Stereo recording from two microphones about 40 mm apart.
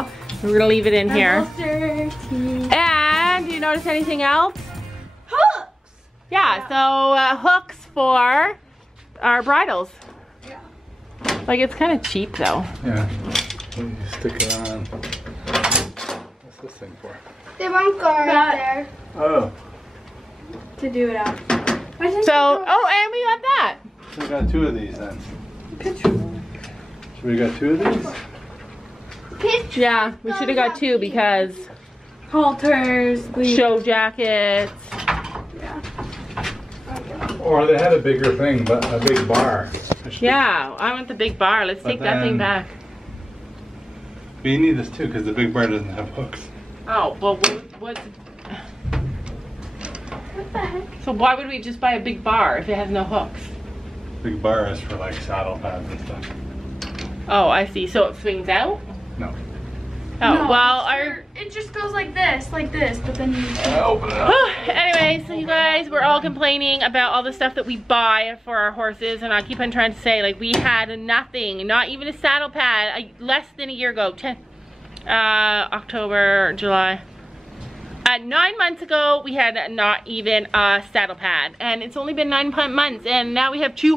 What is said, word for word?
We're gonna leave it in here. And do you notice anything else? Hooks! Yeah, yeah. so uh, hooks for our bridles. Yeah. Like, it's kind of cheap though. Yeah. You stick it on. What's this thing for? They won't go right there. Oh. To do it out. So, oh, and we got that. We got two of these then. So we got two of these? Pitch. Yeah, we should have got two because halters, show jackets. Yeah. Or they had a bigger thing, but a big bar. Yeah, I want the big bar. Let's take that thing back. But you need this too because the big bar doesn't have hooks. Oh, well, what? What the heck? So why would we just buy a big bar if it has no hooks? Big bar is for like saddle pads and stuff. Oh, I see. So it swings out? No. Oh, no, well, our... It just goes like this, like this, but then you... Uh, open it up. Anyway, so you guys, we're all complaining about all the stuff that we buy for our horses, and I keep on trying to say, like, we had nothing, not even a saddle pad, I, less than a year ago, ten, uh, October, July. Uh, nine months ago, we had not even a saddle pad, and it's only been nine months, and now we have two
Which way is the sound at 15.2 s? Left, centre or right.
Centre.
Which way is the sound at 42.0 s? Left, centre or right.
Centre.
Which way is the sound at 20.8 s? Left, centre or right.
Centre.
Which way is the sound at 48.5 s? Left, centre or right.
Centre.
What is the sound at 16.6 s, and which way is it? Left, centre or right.
A child's voice, right.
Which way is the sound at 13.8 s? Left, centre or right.
Centre.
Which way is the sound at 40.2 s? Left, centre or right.
Centre.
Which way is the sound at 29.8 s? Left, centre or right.
Centre.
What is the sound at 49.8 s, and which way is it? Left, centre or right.
Vehicle, right.